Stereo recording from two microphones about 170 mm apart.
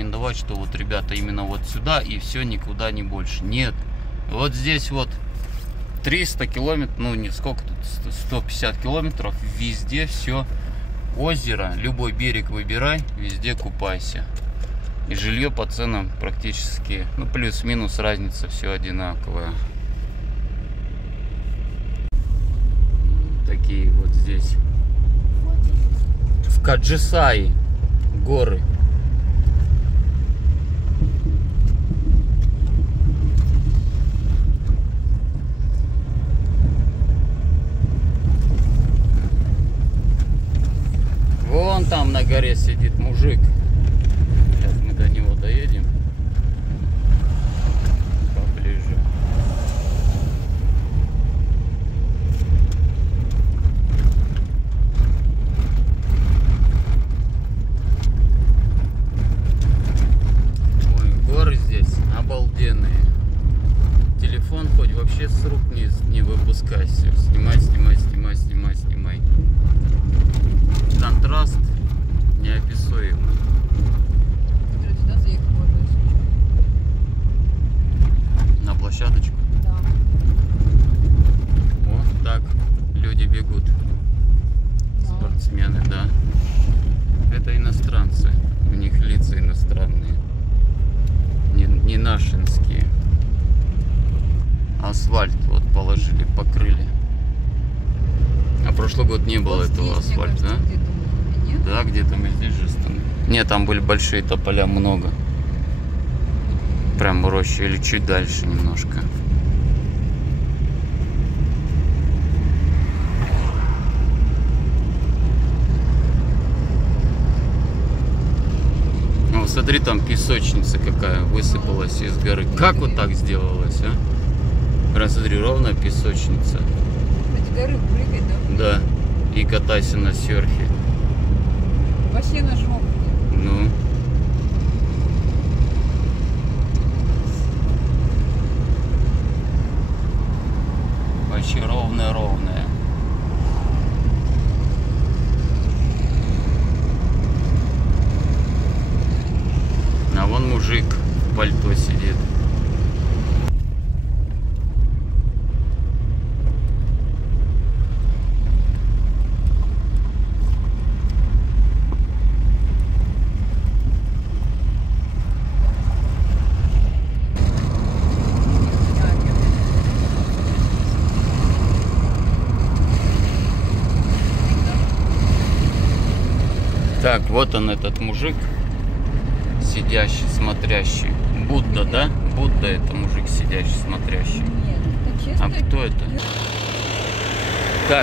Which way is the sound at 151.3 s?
5° right (ahead or behind).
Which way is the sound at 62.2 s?
10° left (ahead or behind).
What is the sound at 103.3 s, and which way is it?
Speech, 20° right (ahead or behind).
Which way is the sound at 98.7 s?
Centre (ahead or behind).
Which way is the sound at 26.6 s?
10° right (ahead or behind).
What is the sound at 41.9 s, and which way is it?
Speech, 20° right (ahead or behind).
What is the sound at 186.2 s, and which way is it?
Vehicle, 30° left (ahead or behind).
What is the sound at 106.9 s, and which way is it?
Speech, 15° right (ahead or behind).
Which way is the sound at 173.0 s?
65° right (ahead or behind).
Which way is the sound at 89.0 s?
Centre (ahead or behind).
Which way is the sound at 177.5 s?
45° right (ahead or behind).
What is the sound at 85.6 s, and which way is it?
Vehicle, centre (ahead or behind).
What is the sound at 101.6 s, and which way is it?
Speech, 15° right (ahead or behind).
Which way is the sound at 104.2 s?
45° right (ahead or behind).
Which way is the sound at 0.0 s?
Centre (ahead or behind).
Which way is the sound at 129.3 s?
Centre (ahead or behind).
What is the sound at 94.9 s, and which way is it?
Speech, 20° right (ahead or behind).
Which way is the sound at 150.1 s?
5° right (ahead or behind).